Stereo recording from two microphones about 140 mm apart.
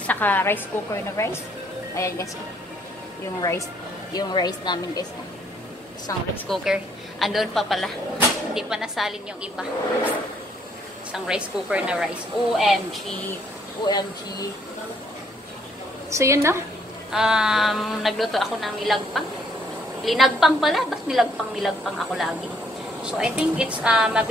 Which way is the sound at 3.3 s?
20° left (ahead or behind).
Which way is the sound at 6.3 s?
10° left (ahead or behind).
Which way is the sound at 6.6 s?
Centre (ahead or behind).